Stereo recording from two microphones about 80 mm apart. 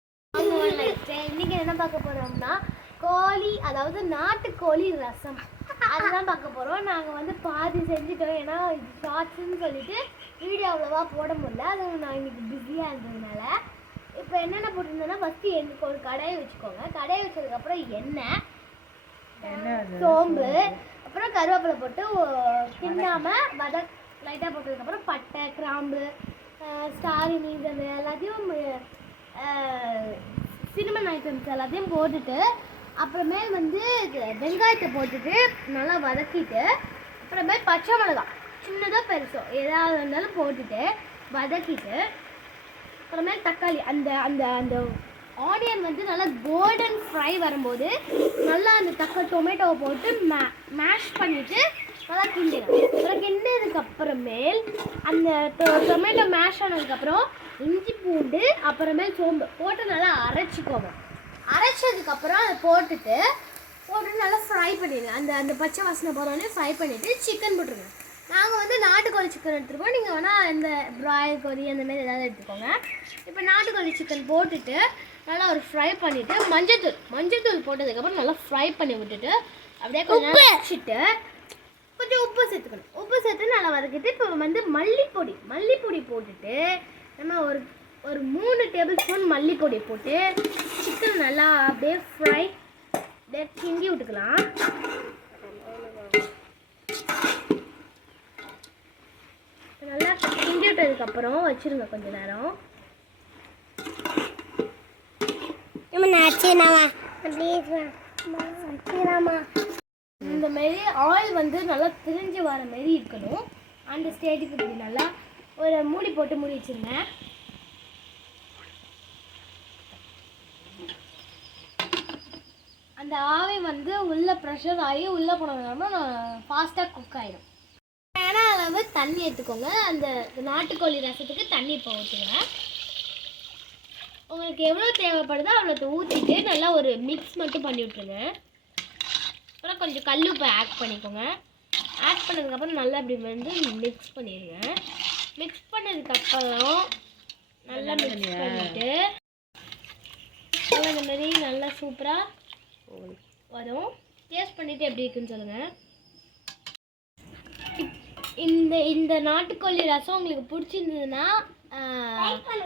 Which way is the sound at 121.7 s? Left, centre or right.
Left.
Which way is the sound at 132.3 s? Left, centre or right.
Right.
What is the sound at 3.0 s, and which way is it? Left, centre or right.
A child's voice, centre.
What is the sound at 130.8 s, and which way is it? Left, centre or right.
Speech, right.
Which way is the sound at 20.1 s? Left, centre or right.
Right.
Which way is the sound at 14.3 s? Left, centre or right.
Right.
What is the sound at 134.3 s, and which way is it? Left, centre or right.
Speech, right.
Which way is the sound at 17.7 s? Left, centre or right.
Centre.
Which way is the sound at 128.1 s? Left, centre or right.
Centre.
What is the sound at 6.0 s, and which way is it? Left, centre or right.
Speech, centre.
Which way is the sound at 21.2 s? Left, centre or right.
Centre.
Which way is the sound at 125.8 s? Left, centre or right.
Right.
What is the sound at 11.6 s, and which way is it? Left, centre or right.
A child's voice, right.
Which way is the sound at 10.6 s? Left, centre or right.
Right.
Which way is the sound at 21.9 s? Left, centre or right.
Right.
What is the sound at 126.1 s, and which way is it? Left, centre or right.
A woman's voice, right.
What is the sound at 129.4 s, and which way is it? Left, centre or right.
A child's voice, right.